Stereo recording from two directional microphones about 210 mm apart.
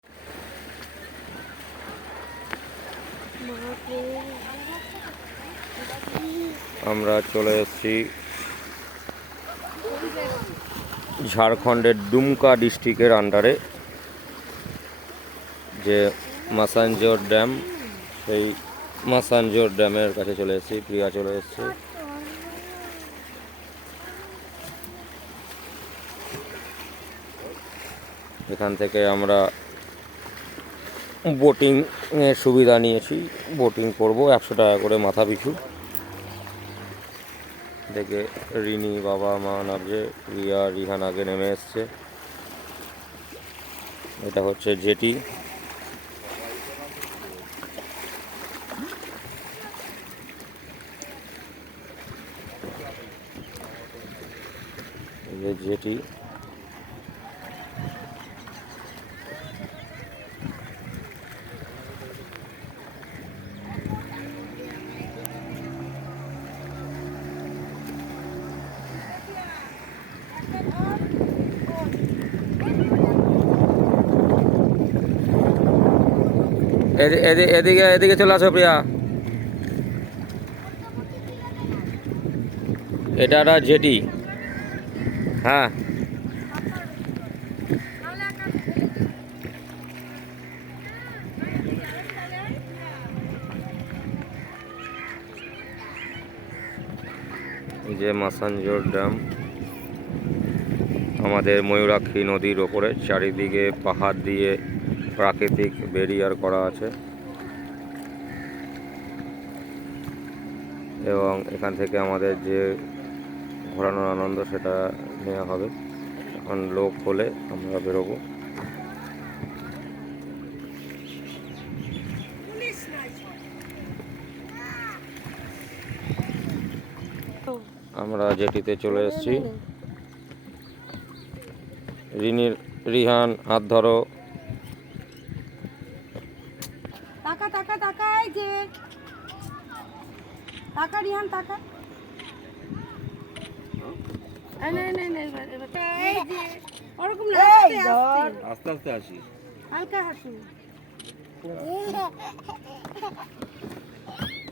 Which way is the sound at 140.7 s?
15° right (ahead or behind).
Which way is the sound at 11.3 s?
20° left (ahead or behind).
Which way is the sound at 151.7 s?
15° right (ahead or behind).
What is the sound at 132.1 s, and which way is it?
Speech, 5° left (ahead or behind).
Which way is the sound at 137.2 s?
20° right (ahead or behind).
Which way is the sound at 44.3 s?
25° left (ahead or behind).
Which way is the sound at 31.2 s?
20° left (ahead or behind).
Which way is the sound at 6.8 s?
15° left (ahead or behind).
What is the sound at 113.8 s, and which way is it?
Speech, 5° left (ahead or behind).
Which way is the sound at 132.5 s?
5° left (ahead or behind).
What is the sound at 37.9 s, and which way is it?
Speech, 15° left (ahead or behind).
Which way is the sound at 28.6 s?
25° left (ahead or behind).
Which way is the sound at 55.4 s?
20° left (ahead or behind).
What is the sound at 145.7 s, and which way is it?
Speech, 30° right (ahead or behind).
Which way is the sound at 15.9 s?
20° left (ahead or behind).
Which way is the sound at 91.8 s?
60° left (ahead or behind).